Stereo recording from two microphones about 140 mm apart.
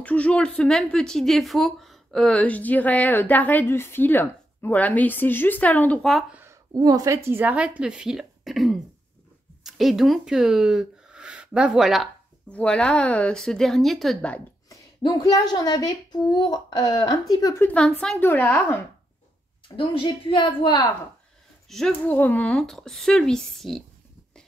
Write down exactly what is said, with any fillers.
Toujours ce même petit défaut, euh, je dirais, d'arrêt de fil. Voilà, mais c'est juste à l'endroit où en fait ils arrêtent le fil. Et donc, euh, bah voilà, voilà euh, ce dernier tote bag. Donc là, j'en avais pour euh, un petit peu plus de vingt-cinq dollars. Donc j'ai pu avoir, je vous remontre, celui-ci.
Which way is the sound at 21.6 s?
Centre (ahead or behind).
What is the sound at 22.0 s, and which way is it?
Speech, 15° left (ahead or behind).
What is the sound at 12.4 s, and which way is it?
Speech, 5° left (ahead or behind).